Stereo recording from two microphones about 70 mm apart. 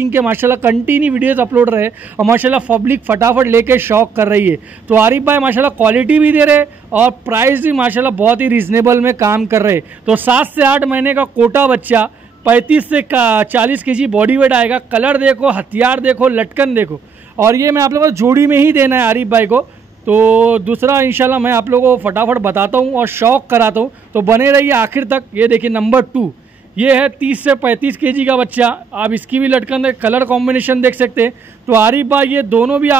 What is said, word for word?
के माशाल्लाह continue videos upload रहे और माशाल्लाह पब्लिक फटाफट लेके शौक कर रही है। तो आरिफ भाई माशाल्लाह क्वालिटी भी दे रहे और प्राइस भी माशाल्लाह बहुत ही रीजनेबल में काम कर रहे। तो सात से आठ महीने का कोटा बच्चा, पैंतीस से चालीस के जी बॉडी वेट आएगा। कलर देखो, हथियार देखो, लटकन देखो, और ये मैं आप लोगों को जोड़ी में ही देना है आरिफ भाई को। तो दूसरा इंशाल्लाह मैं आप लोगों को फटाफट बताता हूँ और शौक कराता हूँ, तो बने रहिए आखिर तक। ये देखिए नंबर टू, ये है तीस से पैंतीस केजी का बच्चा। आप इसकी भी लटकन, कलर कॉम्बिनेशन देख सकते हैं। तो आरिफ भाई ये दोनों भी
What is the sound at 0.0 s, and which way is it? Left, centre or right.
Speech, right.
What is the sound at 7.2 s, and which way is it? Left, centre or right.
Speech, right.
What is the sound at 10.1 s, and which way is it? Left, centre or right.
Speech, right.